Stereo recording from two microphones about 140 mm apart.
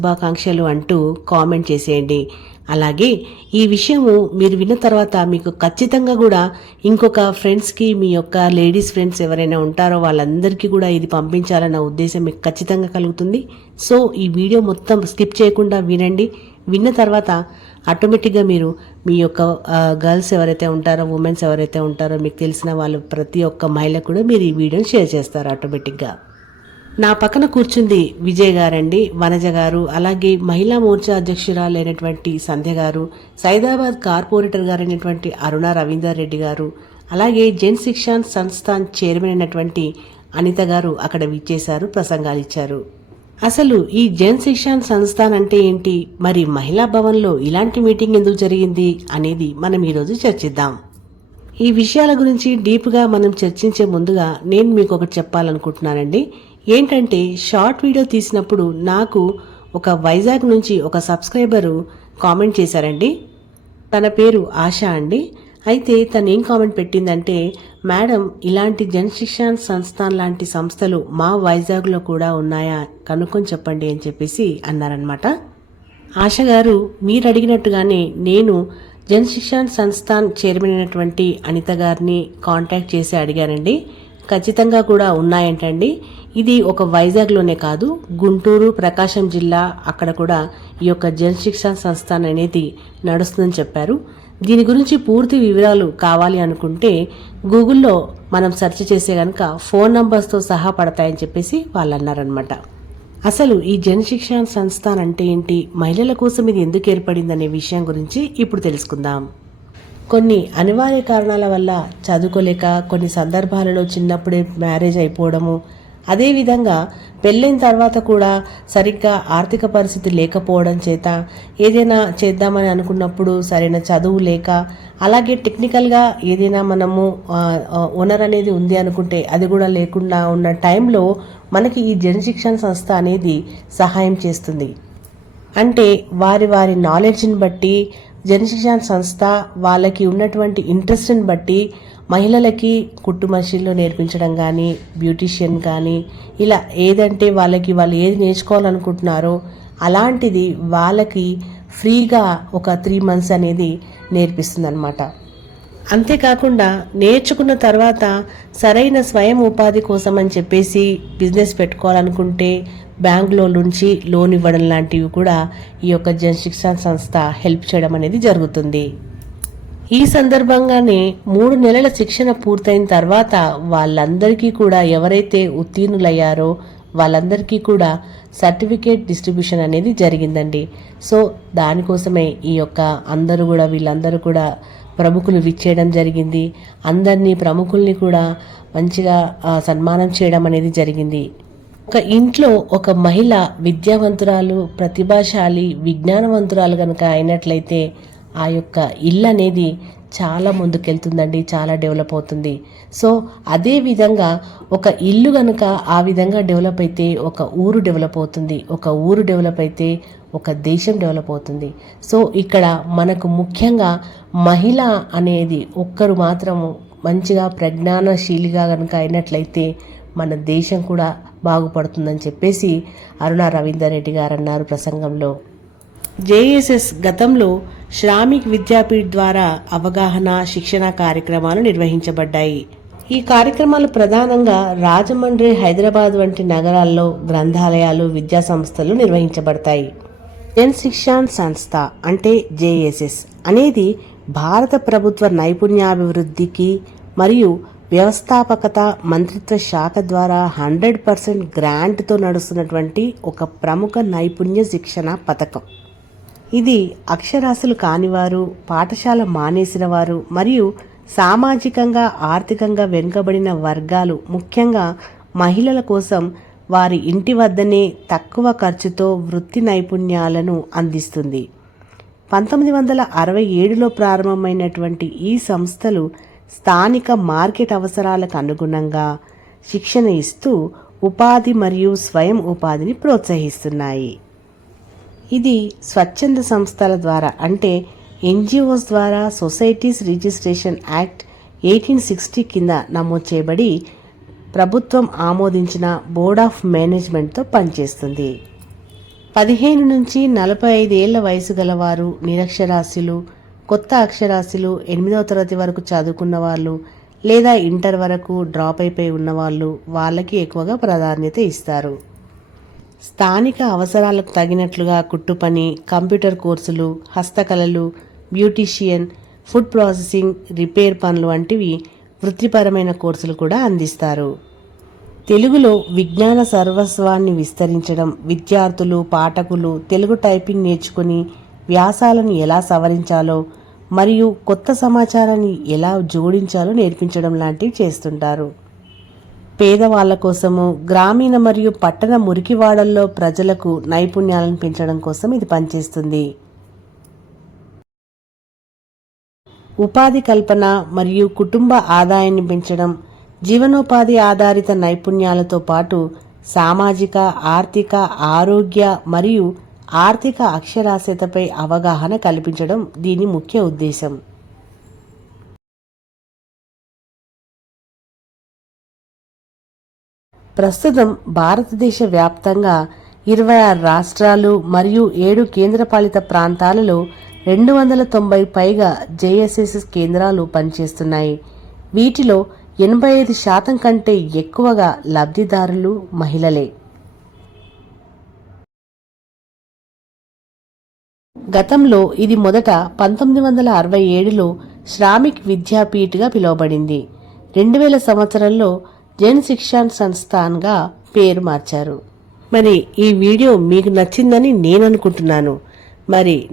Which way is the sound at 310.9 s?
25° right (ahead or behind).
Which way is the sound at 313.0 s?
35° right (ahead or behind).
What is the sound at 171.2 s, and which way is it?
Speech, 20° right (ahead or behind).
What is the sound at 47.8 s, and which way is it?
Speech, 40° right (ahead or behind).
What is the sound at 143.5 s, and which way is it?
A woman's voice, 30° right (ahead or behind).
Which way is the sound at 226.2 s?
55° right (ahead or behind).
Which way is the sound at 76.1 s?
50° right (ahead or behind).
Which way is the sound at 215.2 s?
25° right (ahead or behind).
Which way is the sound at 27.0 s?
60° right (ahead or behind).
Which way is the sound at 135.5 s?
35° right (ahead or behind).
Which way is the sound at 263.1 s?
15° right (ahead or behind).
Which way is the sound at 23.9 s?
40° right (ahead or behind).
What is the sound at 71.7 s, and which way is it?
A woman's voice, 35° right (ahead or behind).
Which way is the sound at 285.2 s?
25° right (ahead or behind).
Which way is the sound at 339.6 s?
35° right (ahead or behind).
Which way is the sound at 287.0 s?
20° right (ahead or behind).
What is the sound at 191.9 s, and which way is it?
A woman's voice, 45° right (ahead or behind).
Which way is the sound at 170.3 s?
45° right (ahead or behind).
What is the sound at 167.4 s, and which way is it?
Speech, 40° right (ahead or behind).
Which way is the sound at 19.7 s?
50° right (ahead or behind).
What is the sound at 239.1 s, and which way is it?
A woman's voice, 35° right (ahead or behind).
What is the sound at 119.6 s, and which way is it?
A woman's voice, 35° right (ahead or behind).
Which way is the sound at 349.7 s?
35° right (ahead or behind).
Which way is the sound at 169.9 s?
60° right (ahead or behind).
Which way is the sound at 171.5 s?
40° right (ahead or behind).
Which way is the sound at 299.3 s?
30° right (ahead or behind).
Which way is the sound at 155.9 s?
70° right (ahead or behind).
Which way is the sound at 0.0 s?
40° right (ahead or behind).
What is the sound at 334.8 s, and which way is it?
Speech, 30° right (ahead or behind).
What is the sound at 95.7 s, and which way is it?
A woman's voice, 35° right (ahead or behind).